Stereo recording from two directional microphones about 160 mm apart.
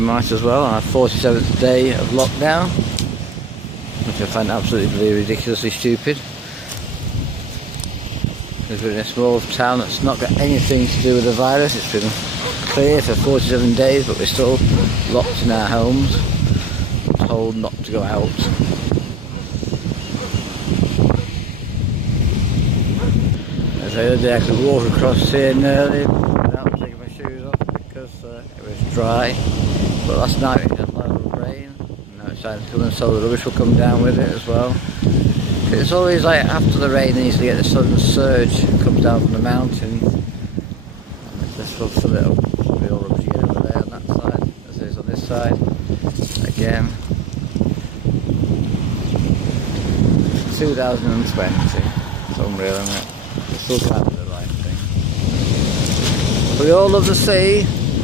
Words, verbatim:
Might as well on our forty-seventh day of lockdown, which I find absolutely ridiculously stupid, because we're in a small town that's not got anything to do with the virus. It's been clear for forty-seven days, but we're still locked in our homes, told not to go out. As the other day I could walk across here nearly without taking my shoes off because uh, it was dry. But last night we had a lot of rain, and now it's time to come, and so the rubbish will come down with it as well. It's always like after the rain you usually get the sudden surge that comes down from the mountains, and this will fill it up. It'll be all rubbish again over there on that side, as it is on this side again. two thousand twenty, it's unreal, isn't it? It's still kind of the right thing. We all love the sea.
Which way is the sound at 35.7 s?
5° right (ahead or behind).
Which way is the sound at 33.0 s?
5° right (ahead or behind).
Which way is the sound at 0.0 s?
15° right (ahead or behind).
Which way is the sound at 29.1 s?
10° right (ahead or behind).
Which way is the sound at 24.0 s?
10° right (ahead or behind).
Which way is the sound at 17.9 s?
5° right (ahead or behind).